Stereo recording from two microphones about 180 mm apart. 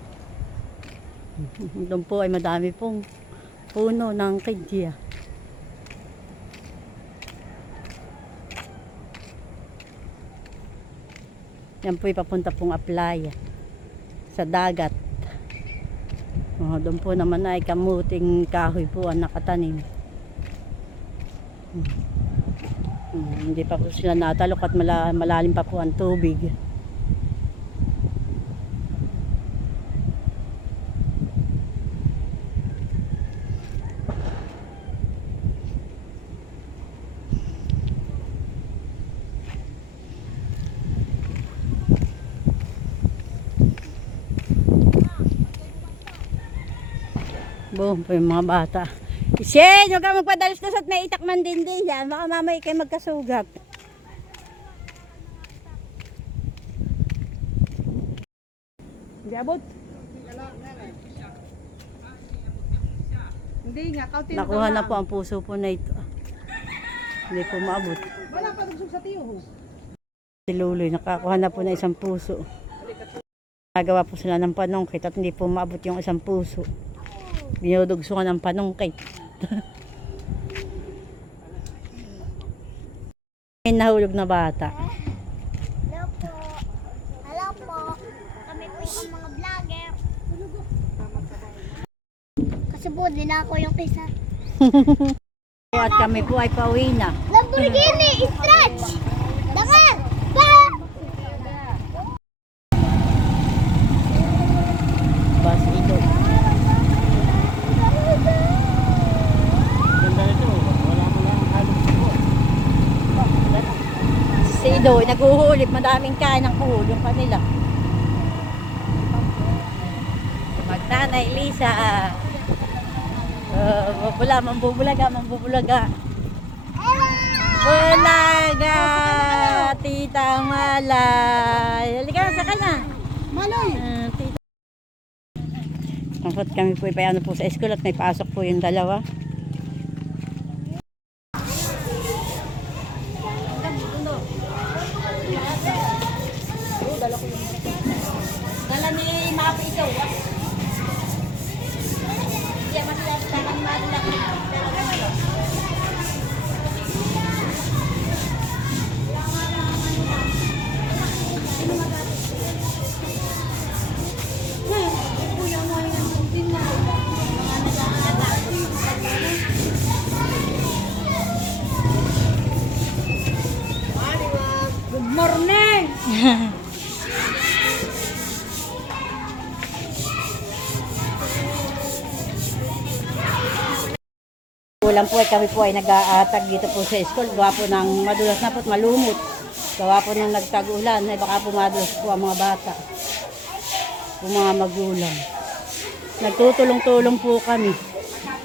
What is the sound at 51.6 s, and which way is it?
Speech, 20° right (ahead or behind).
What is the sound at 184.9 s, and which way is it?
Speech, 10° left (ahead or behind).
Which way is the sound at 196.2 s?
5° right (ahead or behind).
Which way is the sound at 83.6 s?
5° right (ahead or behind).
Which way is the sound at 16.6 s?
10° right (ahead or behind).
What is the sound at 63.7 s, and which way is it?
Speech, 60° left (ahead or behind).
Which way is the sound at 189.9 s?
5° left (ahead or behind).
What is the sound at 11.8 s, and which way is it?
Speech, 5° right (ahead or behind).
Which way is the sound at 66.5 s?
65° right (ahead or behind).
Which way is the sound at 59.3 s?
30° left (ahead or behind).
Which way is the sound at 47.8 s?
5° right (ahead or behind).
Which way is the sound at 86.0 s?
Centre (ahead or behind).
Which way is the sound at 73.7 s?
Centre (ahead or behind).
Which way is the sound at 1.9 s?
5° right (ahead or behind).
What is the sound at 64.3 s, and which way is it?
Speech, 5° right (ahead or behind).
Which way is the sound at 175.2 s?
45° left (ahead or behind).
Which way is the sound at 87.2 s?
20° right (ahead or behind).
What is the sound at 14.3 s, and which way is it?
Speech, 10° right (ahead or behind).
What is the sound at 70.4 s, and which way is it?
Speech, 10° right (ahead or behind).